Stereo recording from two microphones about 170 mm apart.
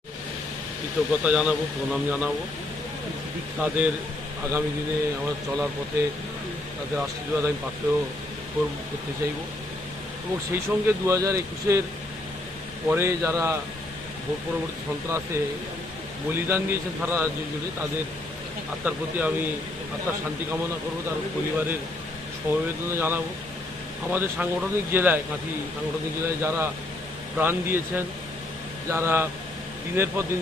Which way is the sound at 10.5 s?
15° right (ahead or behind).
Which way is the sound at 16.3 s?
15° right (ahead or behind).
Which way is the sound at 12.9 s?
15° right (ahead or behind).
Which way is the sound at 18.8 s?
10° right (ahead or behind).